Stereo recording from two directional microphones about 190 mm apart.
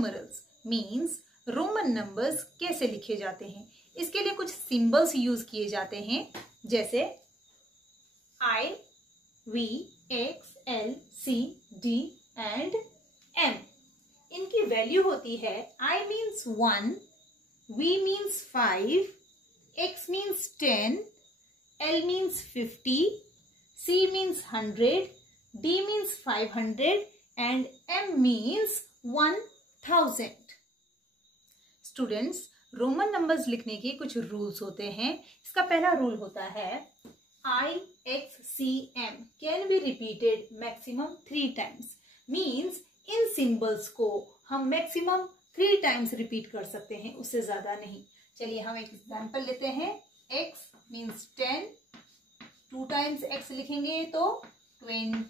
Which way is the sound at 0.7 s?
Centre (ahead or behind).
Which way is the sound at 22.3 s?
40° left (ahead or behind).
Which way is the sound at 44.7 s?
45° left (ahead or behind).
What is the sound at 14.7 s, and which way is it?
A child's voice, 50° left (ahead or behind).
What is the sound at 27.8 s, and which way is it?
A child's voice, 20° left (ahead or behind).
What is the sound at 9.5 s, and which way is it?
A woman's voice, 40° left (ahead or behind).